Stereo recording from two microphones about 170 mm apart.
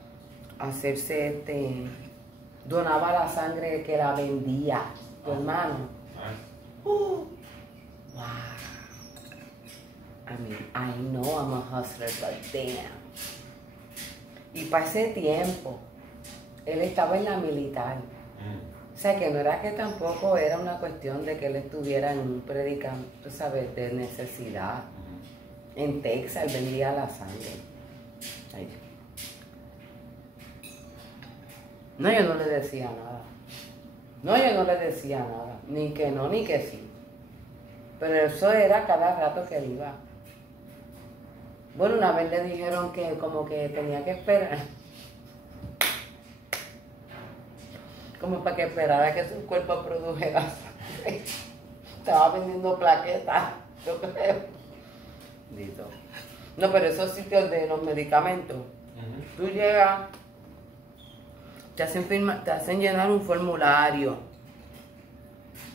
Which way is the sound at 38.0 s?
15° right (ahead or behind).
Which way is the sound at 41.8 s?
15° right (ahead or behind).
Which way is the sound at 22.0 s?
15° right (ahead or behind).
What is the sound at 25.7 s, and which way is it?
A man's voice, 15° right (ahead or behind).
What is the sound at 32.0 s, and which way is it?
A man's voice, 15° right (ahead or behind).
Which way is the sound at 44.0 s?
15° right (ahead or behind).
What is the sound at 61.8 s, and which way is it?
Speech, 10° right (ahead or behind).